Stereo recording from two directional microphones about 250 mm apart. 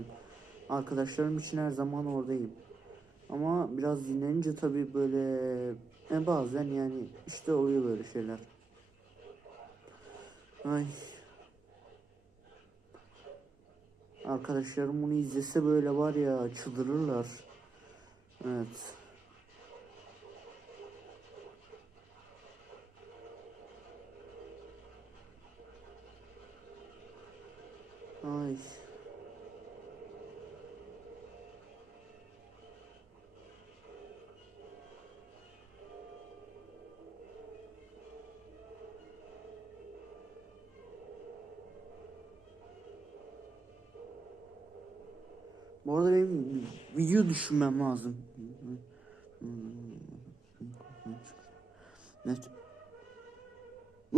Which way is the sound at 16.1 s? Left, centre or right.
Centre.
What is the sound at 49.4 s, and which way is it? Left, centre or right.
Dog, centre.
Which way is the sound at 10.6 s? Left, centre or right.
Centre.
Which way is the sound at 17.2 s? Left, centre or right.
Centre.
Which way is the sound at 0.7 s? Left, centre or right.
Centre.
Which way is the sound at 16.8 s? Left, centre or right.
Centre.